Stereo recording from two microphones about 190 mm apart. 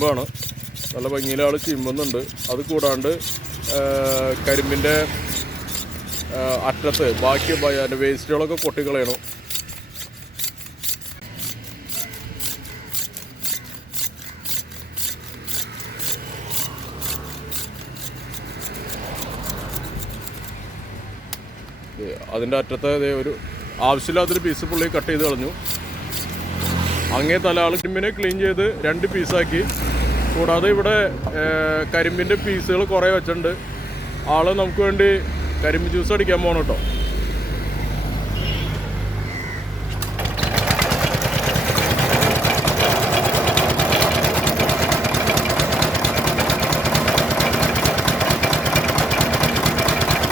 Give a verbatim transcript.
ാണ് നല്ല ഭംഗിയിൽ ആൾ ചിമ്മുന്നുണ്ട്. അത് കൂടാണ്ട് കരിമ്പിൻ്റെ അറ്റത്ത് ബാക്കി അതിൻ്റെ വേസ്റ്റുകളൊക്കെ പൊട്ടിക്കളയണം. അതിൻ്റെ അറ്റത്തെ ഒരു ആവശ്യമില്ലാത്തൊരു പീസ് പുള്ളി കട്ട് ചെയ്ത് കളഞ്ഞു. അങ്ങേ തല കരിമ്പിനെ ക്ലീൻ ചെയ്ത് രണ്ട് പീസാക്കി. കൂടാതെ ഇവിടെ കരിമ്പിൻ്റെ പീസുകൾ കുറേ വെച്ചിട്ടുണ്ട്. ആൾ നമുക്ക് വേണ്ടി കരിമ്പ് ജ്യൂസ് അടിക്കാൻ പോകണം കേട്ടോ.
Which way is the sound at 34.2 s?
5° left (ahead or behind).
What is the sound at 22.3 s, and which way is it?
Speech, centre (ahead or behind).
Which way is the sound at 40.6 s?
5° right (ahead or behind).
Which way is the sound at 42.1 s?
5° left (ahead or behind).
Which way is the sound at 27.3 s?
5° left (ahead or behind).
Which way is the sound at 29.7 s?
55° left (ahead or behind).